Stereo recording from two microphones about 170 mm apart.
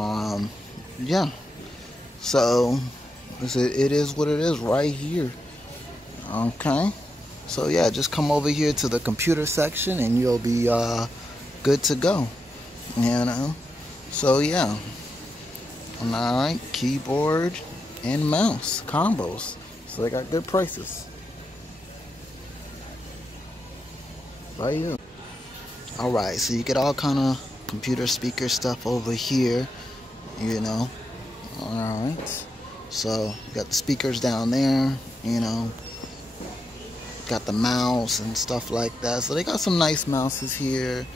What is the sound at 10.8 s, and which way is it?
Speech, centre (ahead or behind).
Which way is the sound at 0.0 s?
Centre (ahead or behind).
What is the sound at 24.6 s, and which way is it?
Speech, 15° left (ahead or behind).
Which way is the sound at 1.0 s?
Centre (ahead or behind).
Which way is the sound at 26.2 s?
Centre (ahead or behind).